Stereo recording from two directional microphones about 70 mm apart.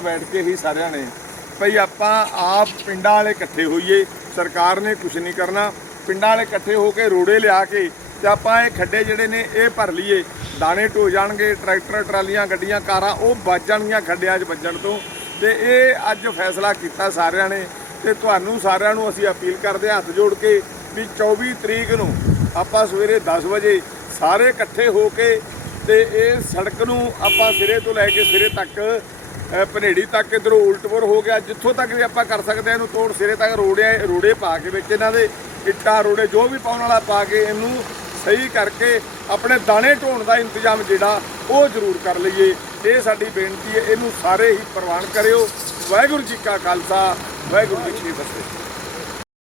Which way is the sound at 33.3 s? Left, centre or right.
Right.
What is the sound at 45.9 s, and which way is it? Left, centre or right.
Speech, right.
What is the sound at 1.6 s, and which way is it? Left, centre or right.
Speech, right.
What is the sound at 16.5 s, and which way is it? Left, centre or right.
Speech, right.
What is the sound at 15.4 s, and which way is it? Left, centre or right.
Speech, right.